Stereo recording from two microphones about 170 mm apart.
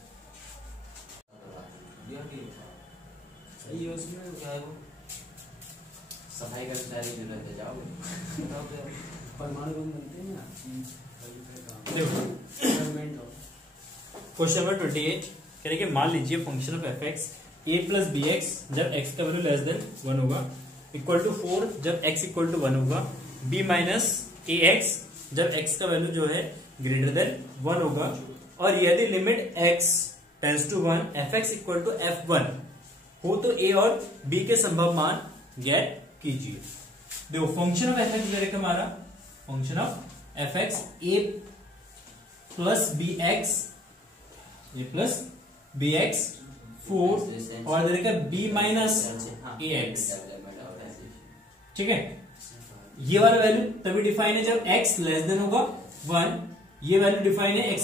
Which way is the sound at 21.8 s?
15° right (ahead or behind).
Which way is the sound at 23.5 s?
Centre (ahead or behind).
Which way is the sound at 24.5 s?
10° right (ahead or behind).